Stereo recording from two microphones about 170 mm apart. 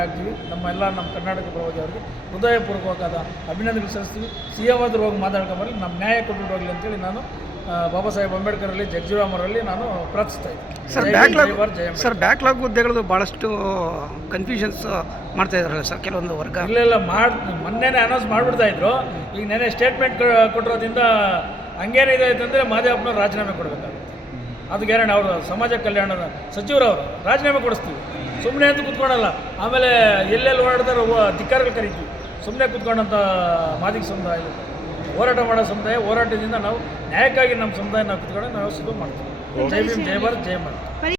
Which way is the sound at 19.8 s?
Centre (ahead or behind).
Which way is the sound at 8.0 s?
5° left (ahead or behind).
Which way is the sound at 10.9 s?
10° left (ahead or behind).